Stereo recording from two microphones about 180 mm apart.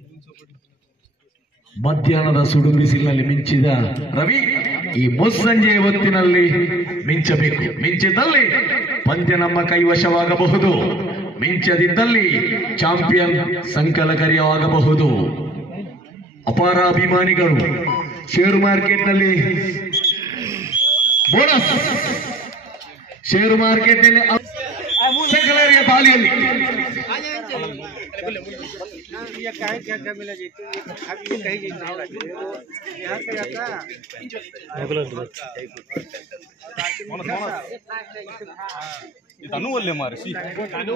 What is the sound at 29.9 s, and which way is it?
A man's voice, 5° right (ahead or behind).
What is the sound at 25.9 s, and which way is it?
A man's voice, 60° left (ahead or behind).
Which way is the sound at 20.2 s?
20° right (ahead or behind).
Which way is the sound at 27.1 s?
75° left (ahead or behind).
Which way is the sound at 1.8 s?
35° left (ahead or behind).